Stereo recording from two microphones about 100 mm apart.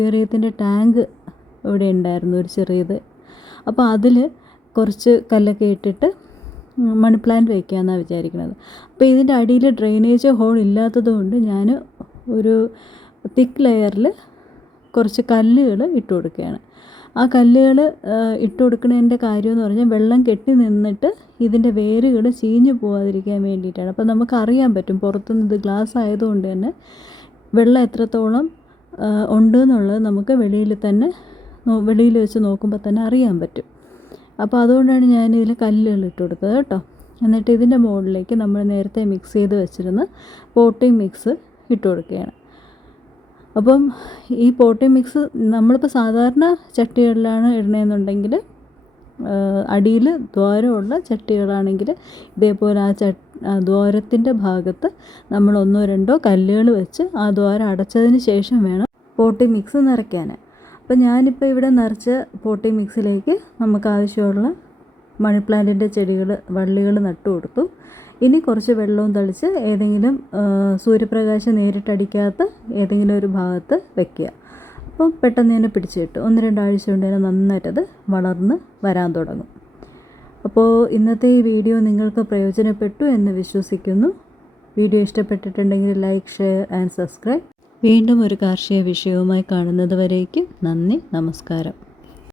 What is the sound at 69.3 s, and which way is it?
Speech, 30° left (ahead or behind).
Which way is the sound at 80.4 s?
30° left (ahead or behind).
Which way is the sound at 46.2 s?
45° left (ahead or behind).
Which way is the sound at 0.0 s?
45° left (ahead or behind).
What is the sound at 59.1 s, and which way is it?
A woman's voice, 30° left (ahead or behind).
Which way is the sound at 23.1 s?
45° left (ahead or behind).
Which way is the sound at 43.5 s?
45° left (ahead or behind).